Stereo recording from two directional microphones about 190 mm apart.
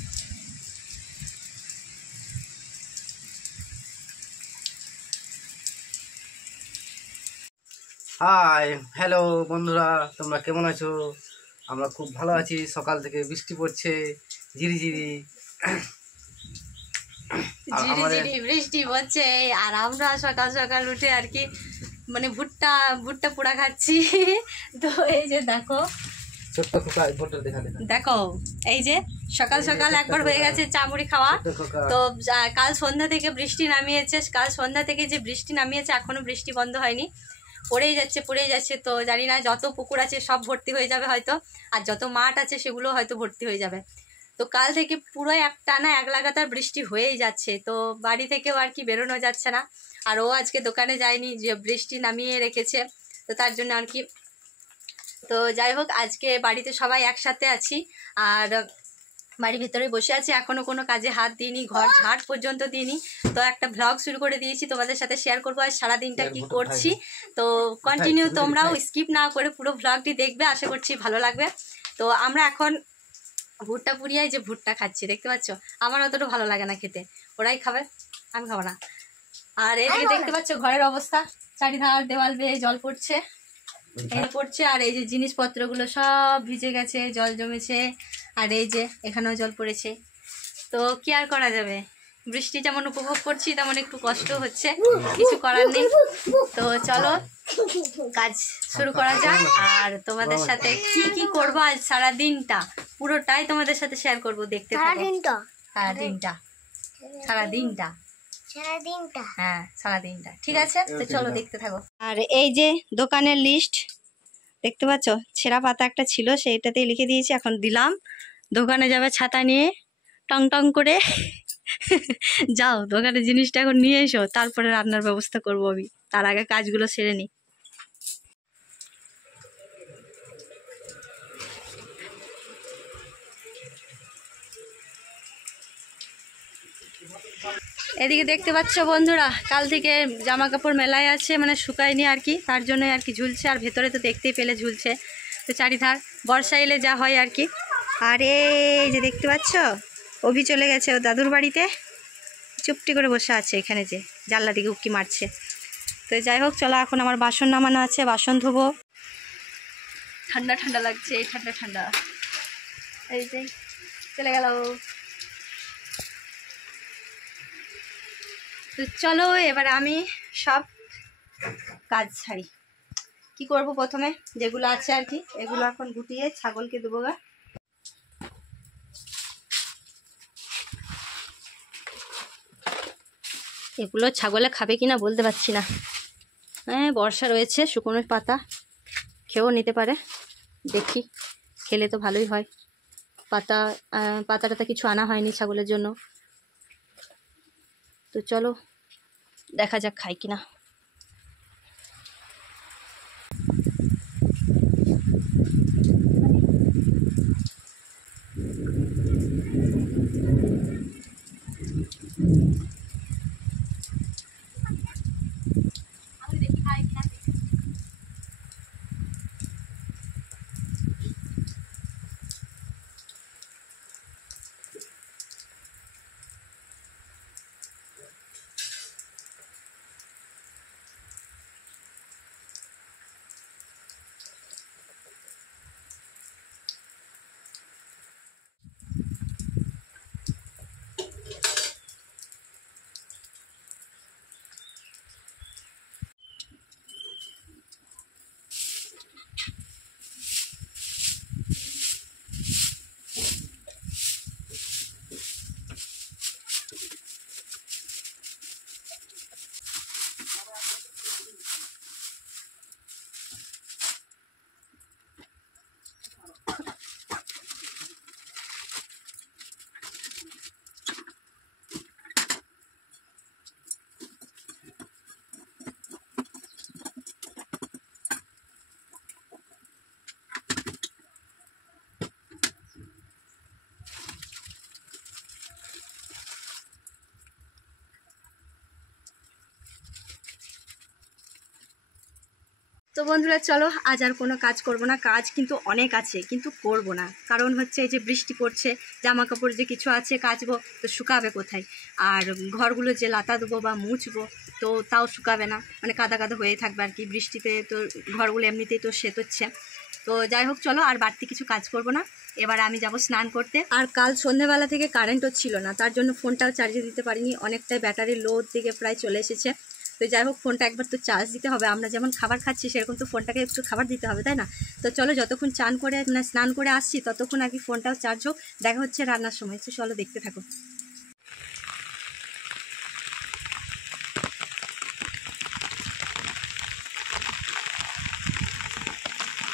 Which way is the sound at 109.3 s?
20° right (ahead or behind).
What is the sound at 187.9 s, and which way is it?
A woman's voice, 10° right (ahead or behind).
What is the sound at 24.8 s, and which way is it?
A woman's voice, 30° left (ahead or behind).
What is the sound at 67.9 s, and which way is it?
Speech, 15° right (ahead or behind).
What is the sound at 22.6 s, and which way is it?
A woman's voice, 15° right (ahead or behind).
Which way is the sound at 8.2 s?
5° left (ahead or behind).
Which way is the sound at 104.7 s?
5° left (ahead or behind).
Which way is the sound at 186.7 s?
5° right (ahead or behind).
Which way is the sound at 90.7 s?
5° right (ahead or behind).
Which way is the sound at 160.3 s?
Centre (ahead or behind).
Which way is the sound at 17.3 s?
5° left (ahead or behind).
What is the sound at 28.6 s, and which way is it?
A woman's voice, 35° right (ahead or behind).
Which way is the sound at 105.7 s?
15° right (ahead or behind).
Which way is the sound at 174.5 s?
15° left (ahead or behind).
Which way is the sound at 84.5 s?
20° left (ahead or behind).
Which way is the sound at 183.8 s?
Centre (ahead or behind).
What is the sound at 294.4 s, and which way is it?
Speech, 10° right (ahead or behind).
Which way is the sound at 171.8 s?
5° right (ahead or behind).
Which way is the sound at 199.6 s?
Centre (ahead or behind).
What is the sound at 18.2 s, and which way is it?
A woman's voice, 15° right (ahead or behind).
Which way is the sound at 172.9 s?
5° right (ahead or behind).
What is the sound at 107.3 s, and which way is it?
A woman's voice, 15° right (ahead or behind).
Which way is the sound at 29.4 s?
15° right (ahead or behind).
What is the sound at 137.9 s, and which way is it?
A woman's voice, centre (ahead or behind).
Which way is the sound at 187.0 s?
20° left (ahead or behind).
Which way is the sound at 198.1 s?
20° right (ahead or behind).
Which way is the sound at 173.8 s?
5° right (ahead or behind).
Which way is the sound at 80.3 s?
10° left (ahead or behind).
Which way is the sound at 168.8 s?
Centre (ahead or behind).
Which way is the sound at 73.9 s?
20° right (ahead or behind).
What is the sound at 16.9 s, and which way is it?
Bird, 5° left (ahead or behind).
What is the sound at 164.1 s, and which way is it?
Speech, 15° left (ahead or behind).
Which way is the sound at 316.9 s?
5° right (ahead or behind).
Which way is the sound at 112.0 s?
Centre (ahead or behind).